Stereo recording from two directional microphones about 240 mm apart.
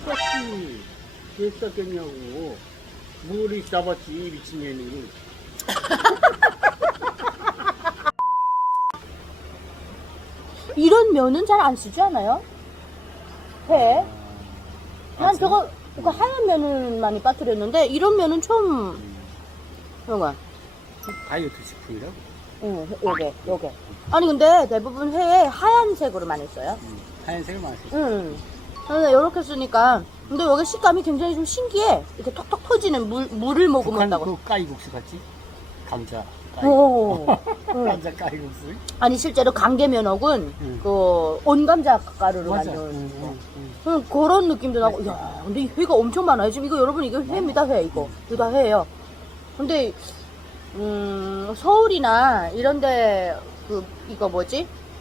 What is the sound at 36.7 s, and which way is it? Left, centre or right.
Speech, centre.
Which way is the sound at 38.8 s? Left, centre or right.
Centre.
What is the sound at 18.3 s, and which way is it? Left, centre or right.
A woman's voice, centre.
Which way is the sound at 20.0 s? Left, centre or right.
Centre.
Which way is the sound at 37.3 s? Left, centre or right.
Right.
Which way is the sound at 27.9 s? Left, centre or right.
Centre.